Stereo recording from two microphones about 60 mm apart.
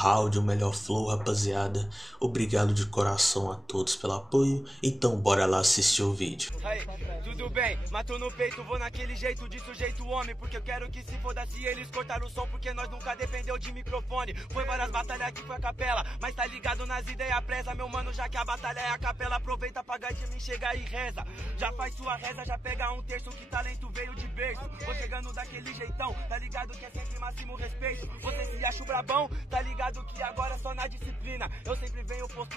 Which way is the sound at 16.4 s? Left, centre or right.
Centre.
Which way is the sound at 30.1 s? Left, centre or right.
Right.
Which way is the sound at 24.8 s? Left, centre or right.
Right.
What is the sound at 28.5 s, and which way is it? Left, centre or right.
Music, right.